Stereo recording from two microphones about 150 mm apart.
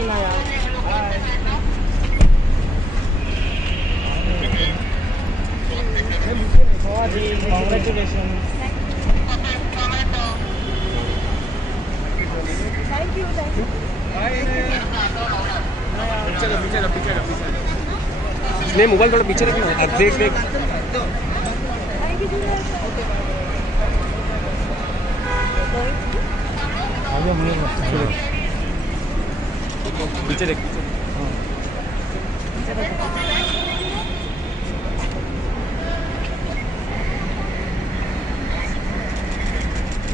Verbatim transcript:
Congratulations. Thank you. Thank you. पीछे लो पीछे लो पीछे लो पीछे लो नहीं मोबाइल थोड़ा पीछे रखना देख देख पीछे देख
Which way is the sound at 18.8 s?
60° left (ahead or behind).